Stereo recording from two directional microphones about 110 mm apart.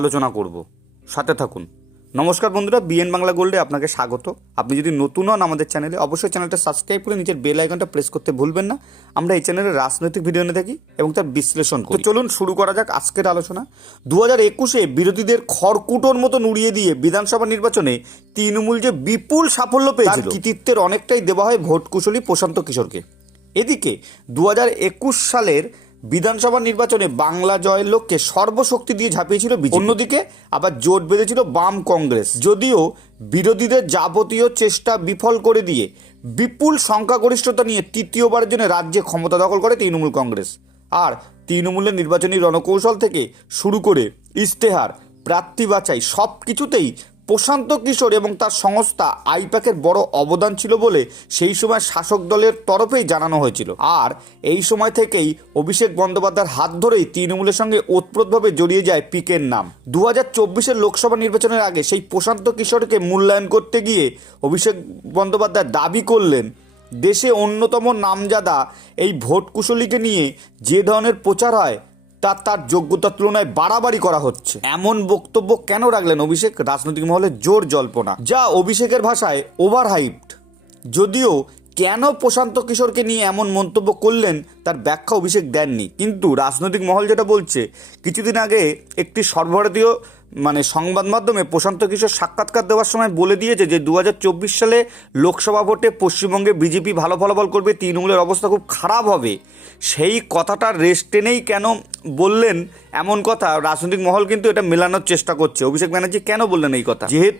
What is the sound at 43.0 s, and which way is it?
Speech, 40° right (ahead or behind).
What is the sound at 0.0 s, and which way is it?
A man's voice, 25° right (ahead or behind).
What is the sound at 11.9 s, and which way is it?
Speech, 35° right (ahead or behind).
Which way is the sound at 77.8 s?
50° right (ahead or behind).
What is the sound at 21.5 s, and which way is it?
Speech, 35° right (ahead or behind).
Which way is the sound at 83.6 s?
40° right (ahead or behind).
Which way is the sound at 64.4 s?
35° right (ahead or behind).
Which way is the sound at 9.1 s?
30° right (ahead or behind).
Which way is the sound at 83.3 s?
20° right (ahead or behind).